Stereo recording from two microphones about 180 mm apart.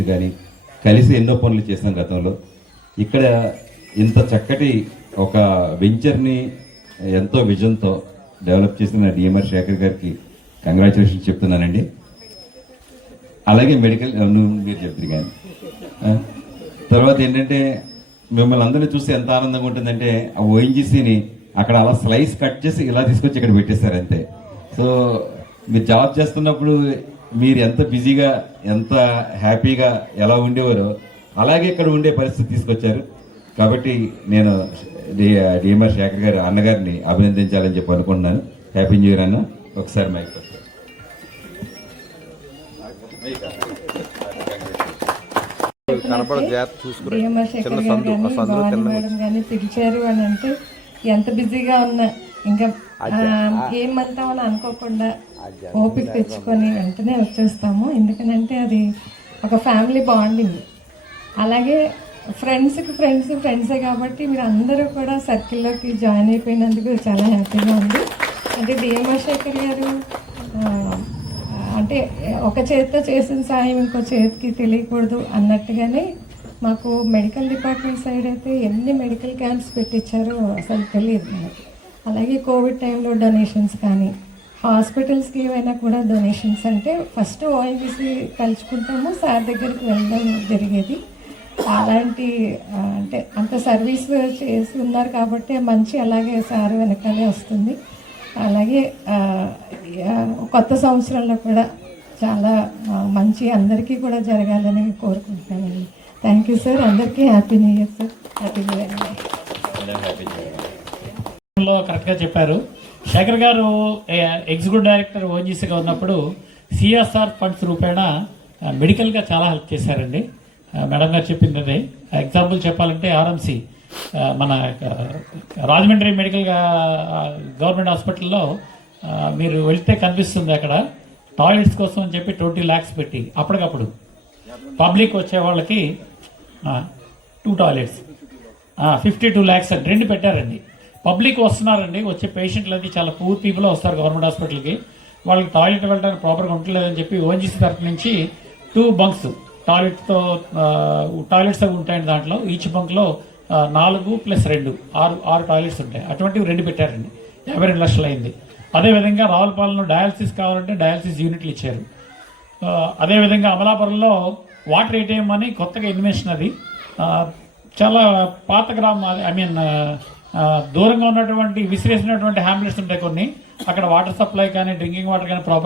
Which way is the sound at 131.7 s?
45° right (ahead or behind).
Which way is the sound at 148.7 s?
45° right (ahead or behind).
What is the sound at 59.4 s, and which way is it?
A woman's voice, 45° right (ahead or behind).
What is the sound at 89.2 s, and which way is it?
A woman's voice, 45° right (ahead or behind).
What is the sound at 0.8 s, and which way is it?
A man's voice, 55° right (ahead or behind).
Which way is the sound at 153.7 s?
45° right (ahead or behind).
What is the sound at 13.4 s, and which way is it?
A man's voice, 55° right (ahead or behind).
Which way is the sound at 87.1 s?
45° right (ahead or behind).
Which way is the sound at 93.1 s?
45° right (ahead or behind).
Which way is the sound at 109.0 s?
25° right (ahead or behind).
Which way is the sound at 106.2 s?
45° right (ahead or behind).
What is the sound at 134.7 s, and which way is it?
Speech, 45° right (ahead or behind).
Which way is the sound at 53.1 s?
45° right (ahead or behind).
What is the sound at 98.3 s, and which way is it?
A woman's voice, 45° right (ahead or behind).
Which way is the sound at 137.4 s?
45° right (ahead or behind).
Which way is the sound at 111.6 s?
45° right (ahead or behind).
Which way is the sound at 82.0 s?
45° right (ahead or behind).